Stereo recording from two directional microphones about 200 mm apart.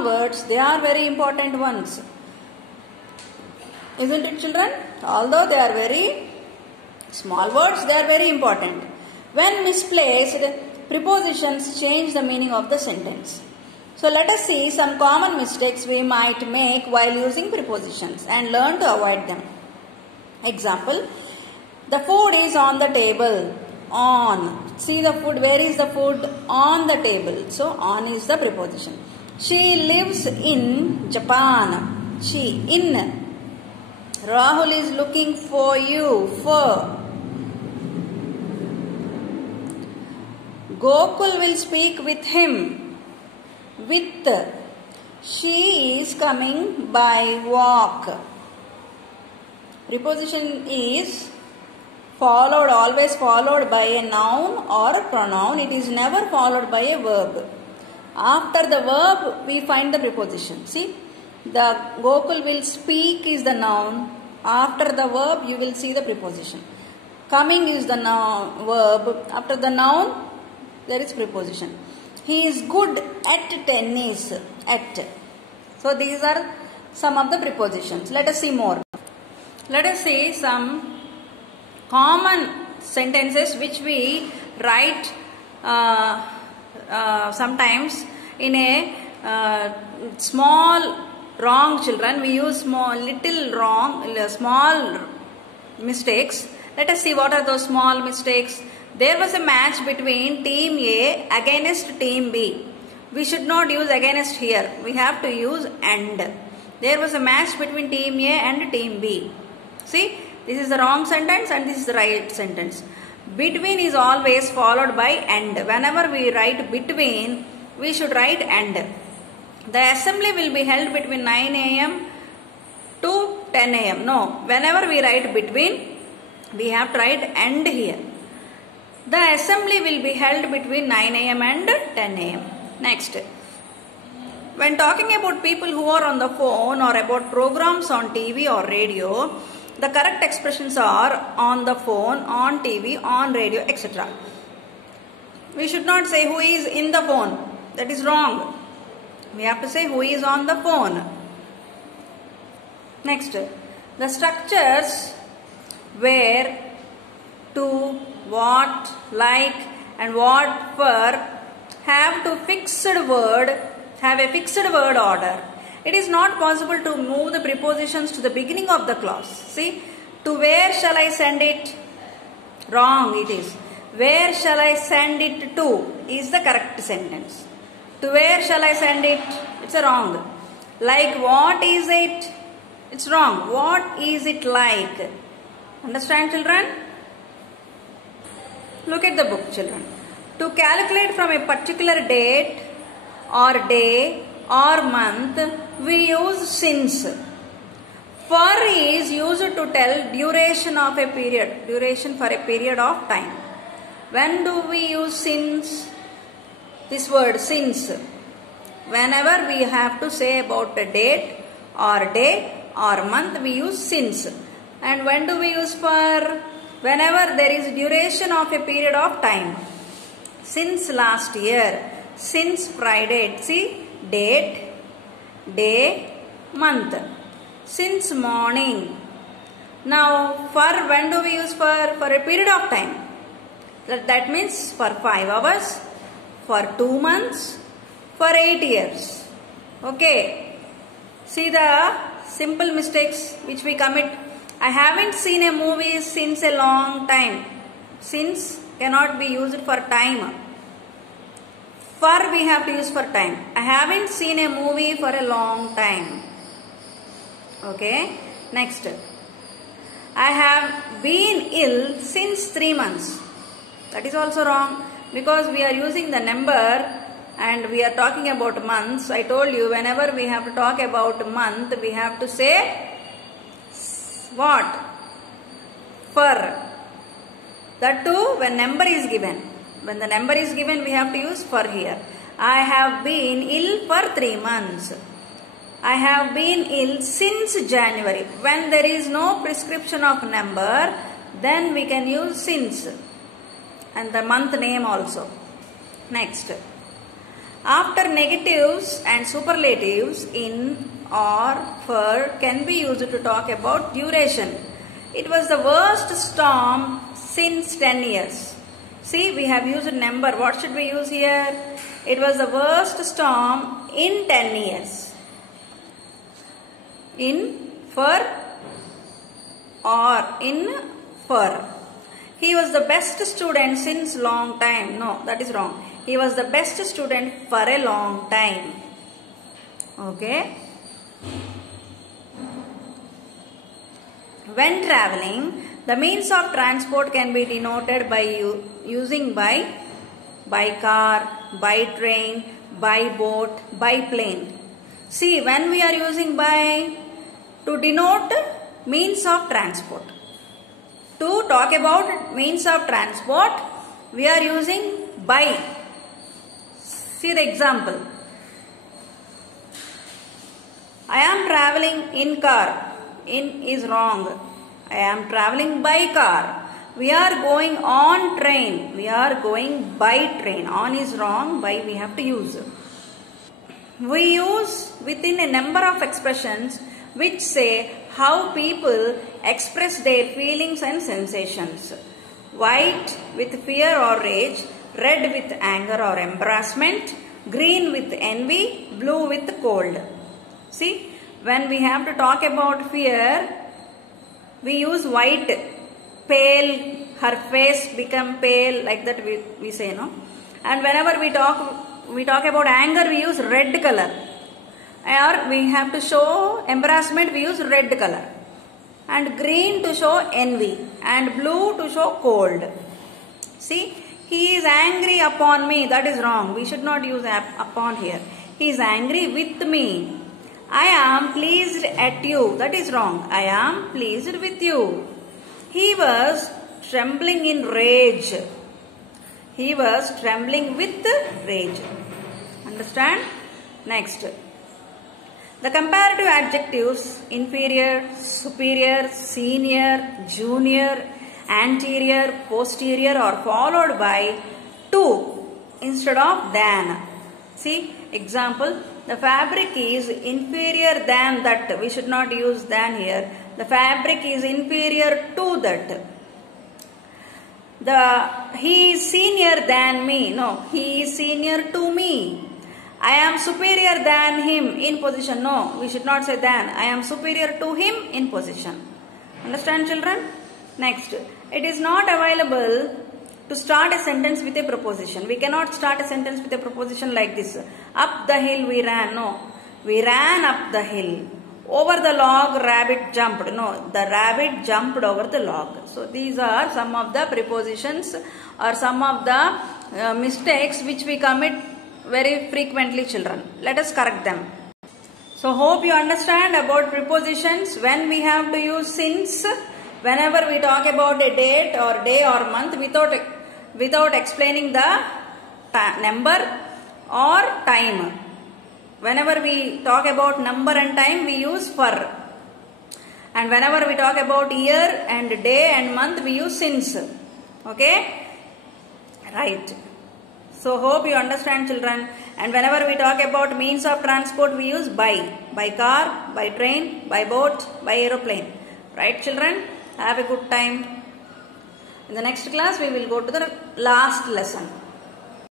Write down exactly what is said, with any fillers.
Words, they are very important ones. Isn't it, children? Although they are very small words, they are very important. When misplaced, prepositions change the meaning of the sentence. So let us see some common mistakes we might make while using prepositions and learn to avoid them. Example, the food is on the table. On. See the food. Where is the food? On the table. So on is the preposition. She lives in Japan. She, in. Rahul is looking for you. For. Gokul will speak with him. With. She is coming by walk. Preposition is followed, always followed by a noun or pronoun. It is never followed by a verb. After the verb, we find the preposition. See, the Gokul will speak is the noun. After the verb, you will see the preposition. Coming is the noun, verb. After the noun, there is preposition. He is good at tennis. At. So these are some of the prepositions. Let us see more. Let us see some common sentences which we write uh, uh, sometimes in a uh, small wrong, children. We use small, little wrong, small mistakes. Let us see what are those small mistakes. There was a match between team A against team B. We should not use against here. We have to use and. There was a match between team A and team B. See, this is the wrong sentence and this is the right sentence. Between is always followed by and. Whenever we write between, we should write and. The assembly will be held between nine A M to ten A M No, whenever we write between, we have to write and here. The assembly will be held between nine A M and ten A M Next, when talking about people who are on the phone or about programs on T V or radio, the correct expressions are on the phone, on T V, on radio, et cetera. We should not say who is in the phone. That is wrong. We have to say who is on the phone. Next, the structures where, to, what, like and what for have to fixed word, have a fixed word order. It is not possible to move the prepositions to the beginning of the clause. See, to where shall I send it? Wrong it is. Where shall I send it to is the correct sentence. To where shall I send it? It's a wrong. Like what is it? It's wrong. What is it like? Understand, children? Look at the book, children. To calculate from a particular date or day or month, we use since. For is used to tell duration of a period, duration for a period of time. When do we use since? This word since. Whenever we have to say about a date or day or month, we use since. And when do we use for? Whenever there is duration of a period of time. Since last year, since Friday, see, date, day, month. Since morning. Now, for when do we use for? For a period of time. That, that means for five hours, for two months, for eight years. Okay. See the simple mistakes which we commit. I haven't seen a movie since a long time. Since cannot be used for time. For we have to use for time. I haven't seen a movie for a long time. Okay. Next. I have been ill since three months. That is also wrong because we are using the number and we are talking about months. I told you whenever we have to talk about month, we have to say what? For. That too when number is given. When the number is given, we have to use for here. I have been ill for three months. I have been ill since January. When there is no prescription of number, then we can use since and the month name also. Next. After negatives and superlatives in or for can be used to talk about duration. It was the worst storm since ten years. See, we have used number. What should we use here? It was the worst storm in ten years. In, for, or in, for. He was the best student since long time. No, that is wrong. He was the best student for a long time. Okay. When traveling, the means of transport can be denoted by you, using by, by car, by train, by boat, by plane. See, when we are using by, to denote means of transport. To talk about means of transport, we are using by. See the example. I am traveling in car. In is wrong. I am traveling by car. We are going on train. We are going by train. On is wrong. By we have to use. We use within a number of expressions which say how people express their feelings and sensations. White with fear or rage, red with anger or embarrassment, green with envy, blue with cold. See, when we have to talk about fear, we use white, pale, her face become pale, like that we, we say, no? And whenever we talk, we talk about anger, we use red color. Or we have to show embarrassment, we use red color. And green to show envy. And blue to show cold. See, he is angry upon me. That is wrong. We should not use upon here. He is angry with me. I am pleased at you. That is wrong. I am pleased with you. He was trembling in rage. He was trembling with rage. Understand? Next. The comparative adjectives inferior, superior, senior, junior, anterior, posterior are followed by to instead of than. See, example, the fabric is inferior than that. We should not use than here. The fabric is inferior to that. The he is senior than me. No, he is senior to me. I am superior than him in position. No, we should not say than. I am superior to him in position. Understand, children? Next, it is not available to start a sentence with a preposition. We cannot start a sentence with a preposition like this. Up the hill we ran. No, we ran up the hill. Over the log rabbit jumped. No, the rabbit jumped over the log. So these are some of the prepositions or some of the uh, mistakes which we commit very frequently, children. Let us correct them. So hope you understand about prepositions. When we have to use since, whenever we talk about a date or day or month without without explaining the number or time. Whenever we talk about number and time, we use for. And whenever we talk about year and day and month, we use since. Okay? Right. So hope you understand, children. And whenever we talk about means of transport, we use by. By car, by train, by boat, by aeroplane. Right, children? Have a good time. In the next class, we will go to the last lesson.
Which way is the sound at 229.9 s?
15° right (ahead or behind).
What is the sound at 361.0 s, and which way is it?
A woman's voice, 15° right (ahead or behind).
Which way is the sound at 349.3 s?
15° right (ahead or behind).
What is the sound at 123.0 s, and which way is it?
A woman's voice, 15° right (ahead or behind).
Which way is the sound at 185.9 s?
15° right (ahead or behind).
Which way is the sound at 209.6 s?
15° right (ahead or behind).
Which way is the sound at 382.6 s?
15° right (ahead or behind).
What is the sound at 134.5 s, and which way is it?
A woman's voice, 15° right (ahead or behind).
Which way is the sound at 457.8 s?
10° right (ahead or behind).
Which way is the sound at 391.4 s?
15° right (ahead or behind).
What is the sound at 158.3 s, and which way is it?
A woman's voice, 15° right (ahead or behind).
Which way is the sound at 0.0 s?
20° right (ahead or behind).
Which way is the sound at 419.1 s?
15° right (ahead or behind).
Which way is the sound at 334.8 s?
15° right (ahead or behind).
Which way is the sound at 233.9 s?
15° right (ahead or behind).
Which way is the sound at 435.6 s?
10° right (ahead or behind).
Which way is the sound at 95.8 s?
15° right (ahead or behind).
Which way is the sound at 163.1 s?
15° right (ahead or behind).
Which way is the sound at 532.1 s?
15° right (ahead or behind).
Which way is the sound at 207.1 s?
20° right (ahead or behind).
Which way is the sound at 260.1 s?
15° right (ahead or behind).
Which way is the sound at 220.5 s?
15° right (ahead or behind).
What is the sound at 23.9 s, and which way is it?
A woman's voice, 20° right (ahead or behind).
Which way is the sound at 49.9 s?
25° right (ahead or behind).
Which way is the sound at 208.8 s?
15° right (ahead or behind).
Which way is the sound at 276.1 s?
15° right (ahead or behind).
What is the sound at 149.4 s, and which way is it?
A woman's voice, 15° right (ahead or behind).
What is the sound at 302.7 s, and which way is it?
A woman's voice, 20° right (ahead or behind).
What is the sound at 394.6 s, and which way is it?
A woman's voice, 10° right (ahead or behind).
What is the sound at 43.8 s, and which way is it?
A woman's voice, 20° right (ahead or behind).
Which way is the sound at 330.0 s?
10° right (ahead or behind).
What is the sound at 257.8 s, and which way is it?
A woman's voice, 10° right (ahead or behind).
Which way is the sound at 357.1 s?
15° right (ahead or behind).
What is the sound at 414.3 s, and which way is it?
A woman's voice, 15° right (ahead or behind).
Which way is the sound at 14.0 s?
20° right (ahead or behind).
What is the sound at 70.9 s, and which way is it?
A woman's voice, 20° right (ahead or behind).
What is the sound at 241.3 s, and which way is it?
A woman's voice, 15° right (ahead or behind).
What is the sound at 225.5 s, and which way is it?
A woman's voice, 15° right (ahead or behind).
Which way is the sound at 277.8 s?
15° right (ahead or behind).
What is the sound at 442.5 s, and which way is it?
A woman's voice, 15° right (ahead or behind).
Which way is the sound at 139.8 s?
15° right (ahead or behind).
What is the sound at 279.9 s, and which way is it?
A woman's voice, 15° right (ahead or behind).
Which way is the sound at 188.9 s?
15° right (ahead or behind).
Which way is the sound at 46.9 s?
20° right (ahead or behind).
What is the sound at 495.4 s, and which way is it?
A woman's voice, 10° right (ahead or behind).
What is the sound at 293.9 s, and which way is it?
A woman's voice, 15° right (ahead or behind).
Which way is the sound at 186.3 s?
10° right (ahead or behind).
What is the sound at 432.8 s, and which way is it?
Music, 10° right (ahead or behind).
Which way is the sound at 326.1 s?
15° right (ahead or behind).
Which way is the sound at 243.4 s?
15° right (ahead or behind).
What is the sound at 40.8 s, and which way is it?
A woman's voice, 20° right (ahead or behind).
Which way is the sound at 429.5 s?
10° right (ahead or behind).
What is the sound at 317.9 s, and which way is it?
A woman's voice, 15° right (ahead or behind).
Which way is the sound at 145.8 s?
15° right (ahead or behind).